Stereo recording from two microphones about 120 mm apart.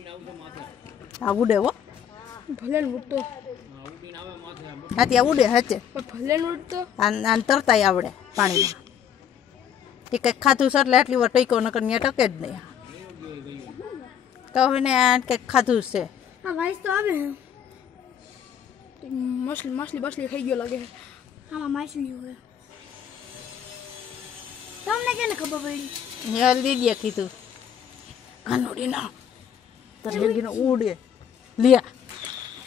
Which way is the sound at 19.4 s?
15° left (ahead or behind).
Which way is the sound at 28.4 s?
5° right (ahead or behind).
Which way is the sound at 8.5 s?
25° right (ahead or behind).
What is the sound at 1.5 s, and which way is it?
A woman's voice, 10° right (ahead or behind).